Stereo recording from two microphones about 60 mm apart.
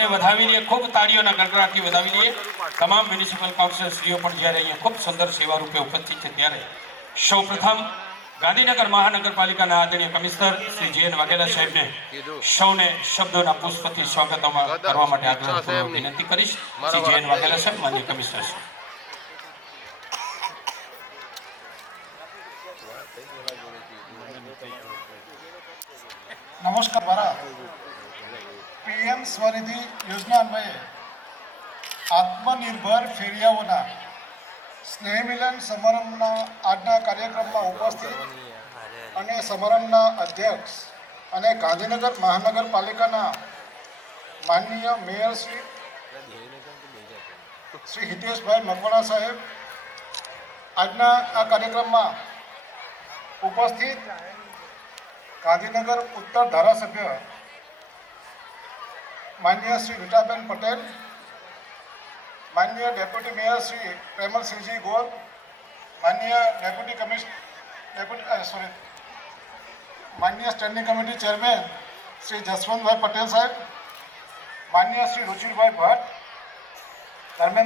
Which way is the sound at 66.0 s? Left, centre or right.
Right.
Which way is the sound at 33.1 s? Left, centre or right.
Centre.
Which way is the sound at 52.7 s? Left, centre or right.
Left.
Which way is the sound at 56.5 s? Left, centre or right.
Right.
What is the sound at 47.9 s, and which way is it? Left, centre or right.
A man's voice, right.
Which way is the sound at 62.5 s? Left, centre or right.
Right.